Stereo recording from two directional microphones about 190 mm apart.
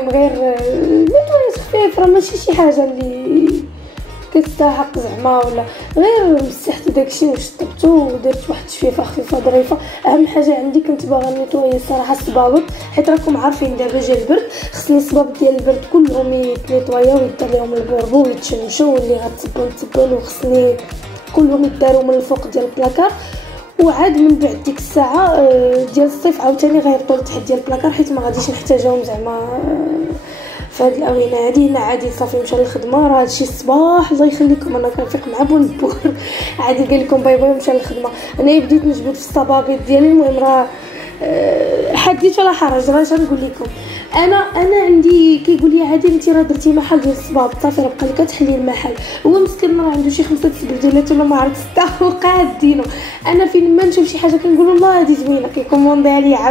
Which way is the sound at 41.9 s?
10° left (ahead or behind).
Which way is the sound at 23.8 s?
Centre (ahead or behind).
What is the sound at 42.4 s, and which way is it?
Music, 10° left (ahead or behind).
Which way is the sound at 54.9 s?
15° left (ahead or behind).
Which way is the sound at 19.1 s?
20° left (ahead or behind).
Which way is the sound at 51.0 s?
20° left (ahead or behind).